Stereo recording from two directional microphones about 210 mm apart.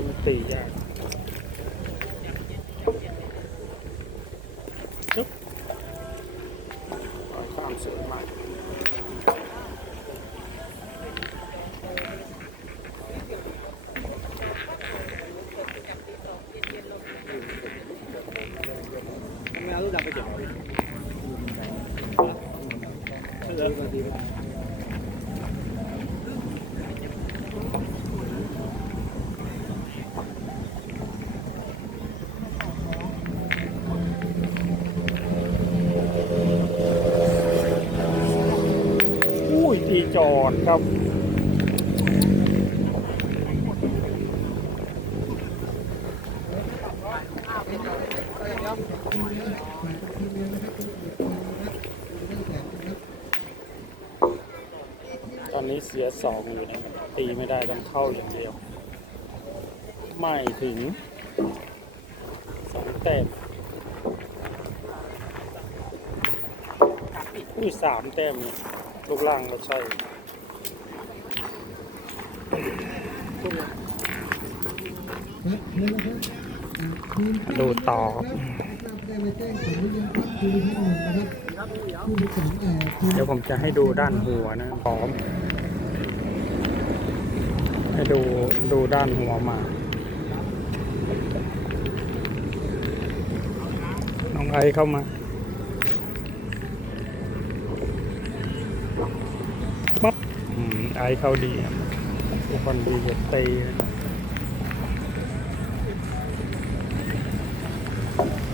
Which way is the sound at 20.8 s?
Centre (ahead or behind).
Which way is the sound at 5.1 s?
Centre (ahead or behind).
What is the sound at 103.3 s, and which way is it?
Speech, 20° left (ahead or behind).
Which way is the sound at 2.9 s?
40° left (ahead or behind).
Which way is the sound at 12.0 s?
50° left (ahead or behind).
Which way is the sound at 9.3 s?
50° right (ahead or behind).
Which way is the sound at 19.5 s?
45° left (ahead or behind).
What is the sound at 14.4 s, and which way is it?
Vehicle, 50° left (ahead or behind).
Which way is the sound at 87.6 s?
25° right (ahead or behind).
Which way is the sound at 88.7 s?
15° left (ahead or behind).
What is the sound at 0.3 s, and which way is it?
Speech, 20° left (ahead or behind).